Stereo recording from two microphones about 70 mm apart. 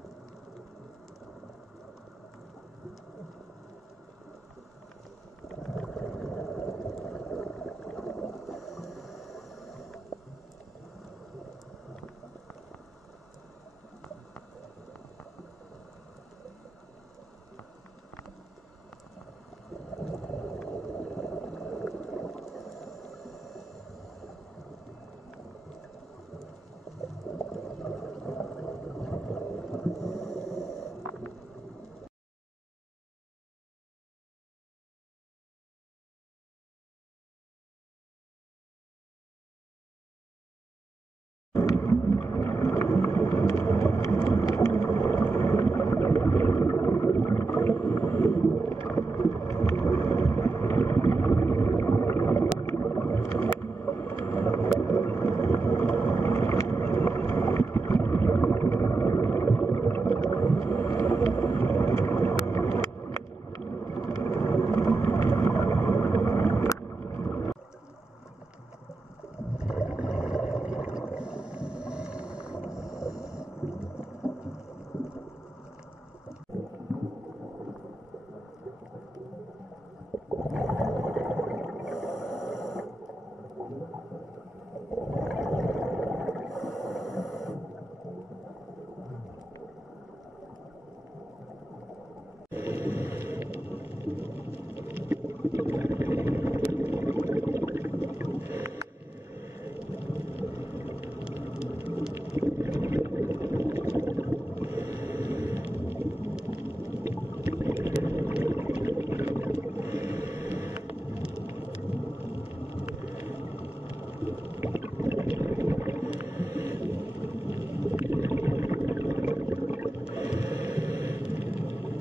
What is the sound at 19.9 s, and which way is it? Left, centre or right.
Thunder, centre.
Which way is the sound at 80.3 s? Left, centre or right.
Centre.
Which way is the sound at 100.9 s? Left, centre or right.
Right.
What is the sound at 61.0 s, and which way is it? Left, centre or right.
Boat, left.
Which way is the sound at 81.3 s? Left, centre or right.
Centre.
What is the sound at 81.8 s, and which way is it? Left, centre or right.
Snoring, centre.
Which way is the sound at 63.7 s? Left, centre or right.
Left.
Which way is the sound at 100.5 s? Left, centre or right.
Right.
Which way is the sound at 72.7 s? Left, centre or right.
Left.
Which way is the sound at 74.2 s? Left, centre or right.
Centre.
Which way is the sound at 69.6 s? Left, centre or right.
Centre.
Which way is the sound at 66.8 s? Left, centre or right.
Left.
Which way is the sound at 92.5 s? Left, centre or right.
Right.